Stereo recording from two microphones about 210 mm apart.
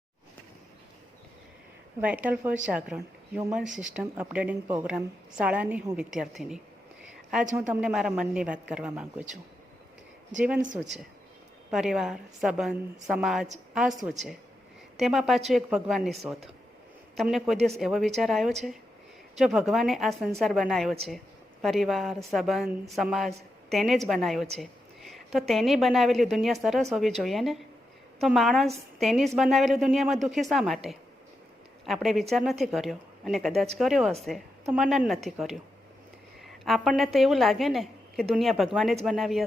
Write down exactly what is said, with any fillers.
Vital four જાગરણ human system updating programme શાળાની હું વિદ્યાર્થીની. આજ હું તમને મારા મનની વાત કરવા માગું છું. જીવન શું છે? પરિવાર, સંબંધ, સમાજ, આ શું છે? તેમાં પાછું એક ભગવાનની શોધ. તમને કોઈ દિવસ એવો વિચાર આવ્યો છે? જો ભગવાને આ સંસાર બનાવ્યો છે, પરિવાર, સંબંધ, સમાજ તેને જ બનાવ્યો છે, તો તેની બનાવેલી દુનિયા સરસ હોવી જોઈએ ને? તો માણસ તેની જ બનાવેલી દુનિયામાં દુઃખી શા માટે? આપણે વિચાર નથી કર્યો, અને કદાચ કર્યો હશે તો મનન નથી કર્યું. આપણને તો એવું લાગે ને કે દુનિયા ભગવાને જ બનાવી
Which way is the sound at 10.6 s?
35° right (ahead or behind).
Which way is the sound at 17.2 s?
Centre (ahead or behind).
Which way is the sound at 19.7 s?
Centre (ahead or behind).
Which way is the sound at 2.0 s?
5° right (ahead or behind).